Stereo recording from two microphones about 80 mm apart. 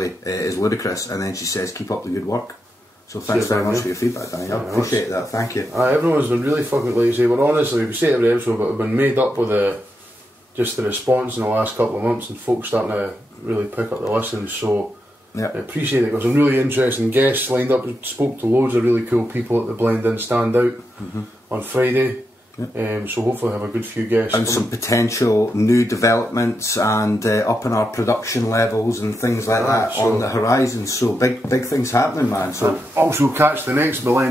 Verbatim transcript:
is ludicrous, and then she says, keep up the good work. So thanks very much for your feedback, Daniel. I appreciate that, thank you. Uh, everyone's been really fucking, like you say, we're honestly, we say every episode, but we've been made up with the, just the response in the last couple of months, and folks starting to really pick up the listens, so yep. I appreciate it. Got some really interesting guests lined up, spoke to loads of really cool people at the Blend In Stand Out mm-hmm. on Friday. Yep. Um, so hopefully have a good few guests. And some potential new developments and uh, up in our production levels and things like that so on the horizon. So big big things happening, man. So also catch the next Blend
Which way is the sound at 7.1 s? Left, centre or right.
Right.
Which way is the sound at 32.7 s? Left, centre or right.
Right.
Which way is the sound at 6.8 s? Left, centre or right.
Right.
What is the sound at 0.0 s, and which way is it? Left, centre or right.
Speech, left.